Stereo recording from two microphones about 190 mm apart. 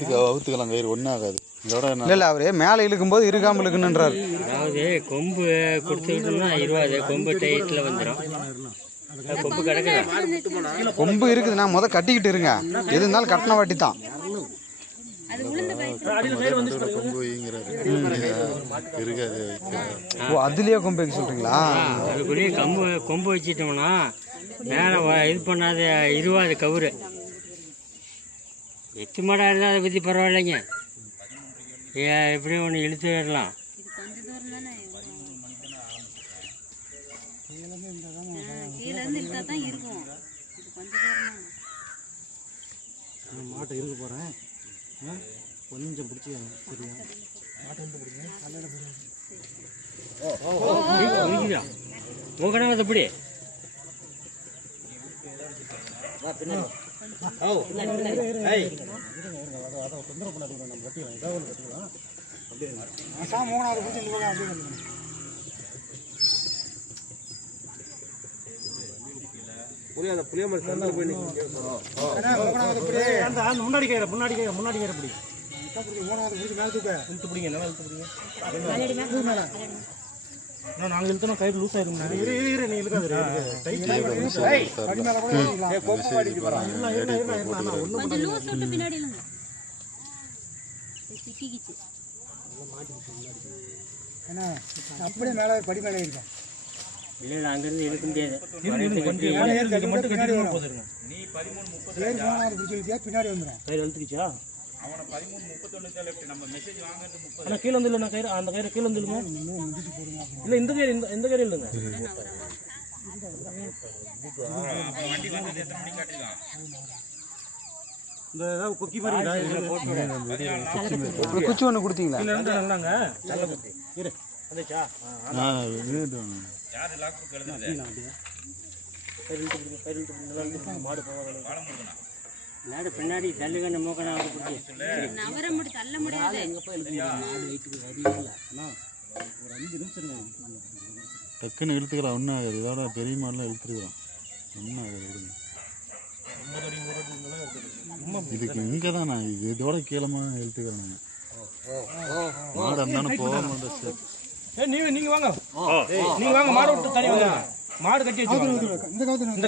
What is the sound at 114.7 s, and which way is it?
Speech, 45° left (ahead or behind).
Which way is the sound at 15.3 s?
70° right (ahead or behind).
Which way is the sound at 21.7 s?
55° right (ahead or behind).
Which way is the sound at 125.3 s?
40° right (ahead or behind).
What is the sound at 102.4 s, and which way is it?
Speech, 70° right (ahead or behind).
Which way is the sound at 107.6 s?
45° right (ahead or behind).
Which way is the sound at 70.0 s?
70° right (ahead or behind).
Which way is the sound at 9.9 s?
60° right (ahead or behind).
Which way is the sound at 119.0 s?
35° right (ahead or behind).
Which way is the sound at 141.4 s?
50° right (ahead or behind).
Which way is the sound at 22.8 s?
60° right (ahead or behind).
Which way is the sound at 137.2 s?
60° right (ahead or behind).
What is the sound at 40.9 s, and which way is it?
Crow, 40° right (ahead or behind).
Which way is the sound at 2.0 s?
10° left (ahead or behind).